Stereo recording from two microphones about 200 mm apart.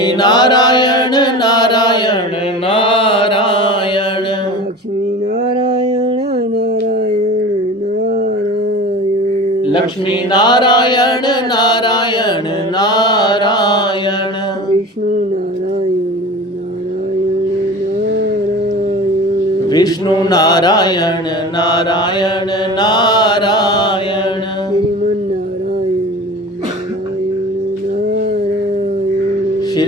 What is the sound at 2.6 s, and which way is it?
Mantra, 25° left (ahead or behind).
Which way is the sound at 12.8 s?
20° left (ahead or behind).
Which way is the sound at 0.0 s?
20° left (ahead or behind).